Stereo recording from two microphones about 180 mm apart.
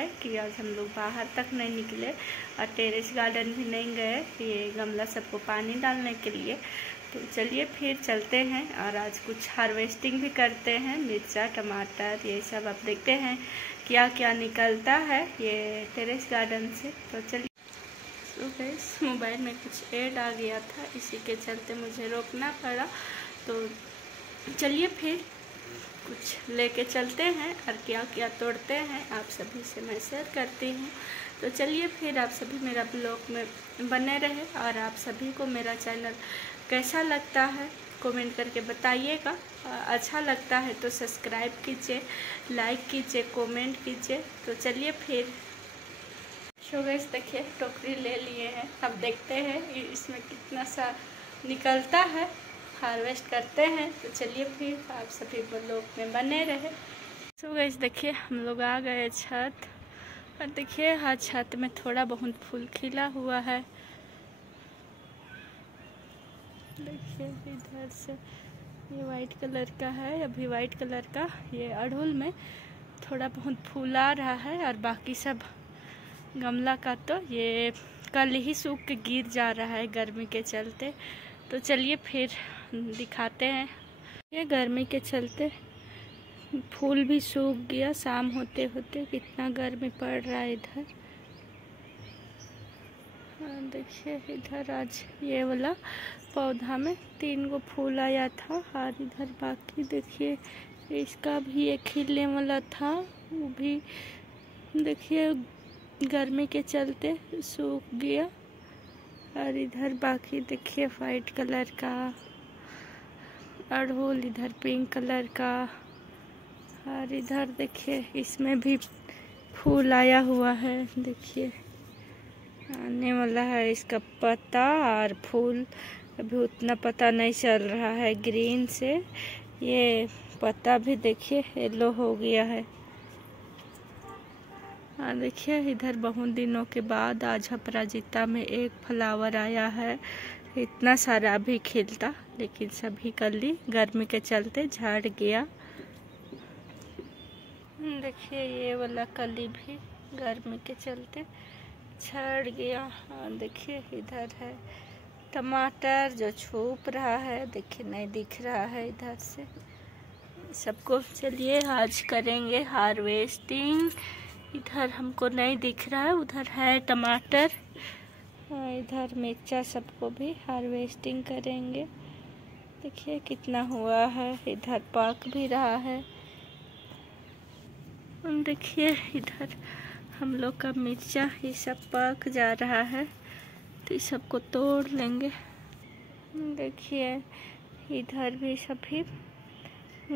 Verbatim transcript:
कि आज हम लोग बाहर तक नहीं निकले और टेरेस गार्डन भी नहीं गए ये गमला सबको पानी डालने के लिए। तो चलिए फिर चलते हैं और आज कुछ हार्वेस्टिंग भी करते हैं। मिर्चा, टमाटर, ये सब अब देखते हैं क्या क्या निकलता है ये टेरेस गार्डन से। तो चलिए। तो गाइस मोबाइल में कुछ ऐड आ गया था, इसी के चलते मुझे रोकना पड़ा। तो चलिए फिर कुछ लेके चलते हैं और क्या क्या तोड़ते हैं आप सभी से मैं शेयर करती हूँ। तो चलिए फिर आप सभी मेरा ब्लॉग में बने रहे और आप सभी को मेरा चैनल कैसा लगता है कमेंट करके बताइएगा। अच्छा लगता है तो सब्सक्राइब कीजिए, लाइक कीजिए, कमेंट कीजिए। तो चलिए फिर। सो गाइस देखिए टोकरी ले लिए हैं, अब देखते हैं इसमें कितना सा निकलता है, हार्वेस्ट करते हैं। तो चलिए फिर आप सभी ब्लॉग में बने रहे। सो गाइस देखिए हम लोग आ गए छत और देखिए हाँ छत में थोड़ा बहुत फूल खिला हुआ है। देखिए इधर से ये वाइट कलर का है, अभी वाइट कलर का ये अड़हुल में थोड़ा बहुत फूल आ रहा है और बाकी सब गमला का तो ये कल ही सूख के गिर जा रहा है गर्मी के चलते। तो चलिए फिर दिखाते हैं। ये गर्मी के चलते फूल भी सूख गया, शाम होते होते कितना गर्मी पड़ रहा है इधर। देखिए इधर आज ये वाला पौधा में तीन गो फूल आया था और इधर बाकी देखिए इसका भी एक खिलने वाला था, वो भी देखिए गर्मी के चलते सूख गया। और इधर बाकी देखिए वाइट कलर का अड़हुल, इधर पिंक कलर का और इधर देखिए इसमें भी फूल आया हुआ है। देखिए आने वाला है इसका पत्ता और फूल अभी उतना पता नहीं चल रहा है ग्रीन से। ये पत्ता भी देखिए येलो हो गया है। और देखिए इधर बहुत दिनों के बाद आज अपराजिता में एक फ्लावर आया है। इतना सारा भी खिलता लेकिन सभी कली गर्मी के चलते झड़ गया। देखिए ये वाला कली भी गर्मी के चलते झड़ गया। और देखिए इधर है टमाटर जो छुप रहा है, देखिए नहीं दिख रहा है इधर से सबको। चलिए आज करेंगे हार्वेस्टिंग। इधर हमको नहीं दिख रहा है, उधर है टमाटर, इधर मिर्चा, सबको भी हार्वेस्टिंग करेंगे। देखिए कितना हुआ है, इधर पक भी रहा है। देखिए इधर हम लोग का मिर्चा ये सब पक जा रहा है तो इस सबको तोड़ लेंगे। देखिए इधर भी सभी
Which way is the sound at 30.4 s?
10° left (ahead or behind).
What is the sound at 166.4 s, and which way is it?
Speech, 15° left (ahead or behind).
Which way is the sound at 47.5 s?
Centre (ahead or behind).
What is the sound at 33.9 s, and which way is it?
Speech, 10° left (ahead or behind).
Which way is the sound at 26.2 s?
10° left (ahead or behind).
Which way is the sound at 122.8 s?
5° left (ahead or behind).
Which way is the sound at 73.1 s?
10° right (ahead or behind).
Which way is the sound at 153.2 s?
10° right (ahead or behind).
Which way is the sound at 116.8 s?
5° left (ahead or behind).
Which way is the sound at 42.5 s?
10° left (ahead or behind).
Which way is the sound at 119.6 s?
20° left (ahead or behind).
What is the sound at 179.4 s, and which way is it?
Speech, 10° left (ahead or behind).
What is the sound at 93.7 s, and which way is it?
Speech, centre (ahead or behind).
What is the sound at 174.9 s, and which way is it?
A woman's voice, 5° right (ahead or behind).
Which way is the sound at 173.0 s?
5° left (ahead or behind).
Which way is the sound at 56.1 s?
Centre (ahead or behind).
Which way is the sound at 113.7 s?
5° left (ahead or behind).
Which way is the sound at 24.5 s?
10° left (ahead or behind).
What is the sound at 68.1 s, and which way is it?
Speech, 25° right (ahead or behind).